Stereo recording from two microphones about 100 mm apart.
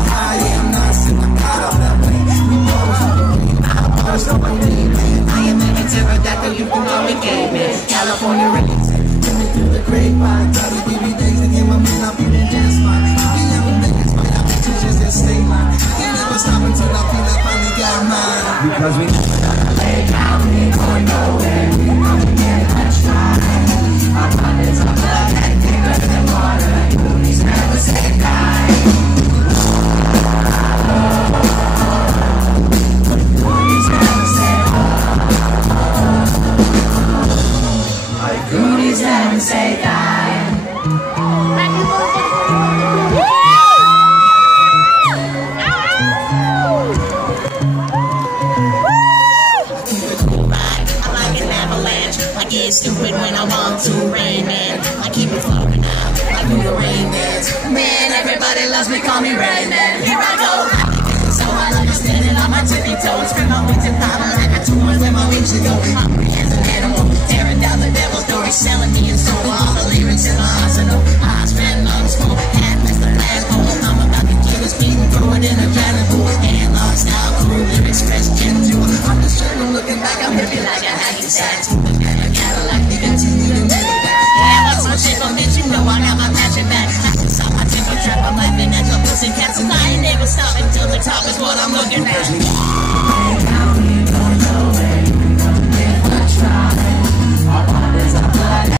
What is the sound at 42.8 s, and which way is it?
Music, 10° left (ahead or behind).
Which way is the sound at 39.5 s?
5° left (ahead or behind).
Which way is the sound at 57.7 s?
35° right (ahead or behind).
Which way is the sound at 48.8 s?
30° right (ahead or behind).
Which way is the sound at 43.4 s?
Centre (ahead or behind).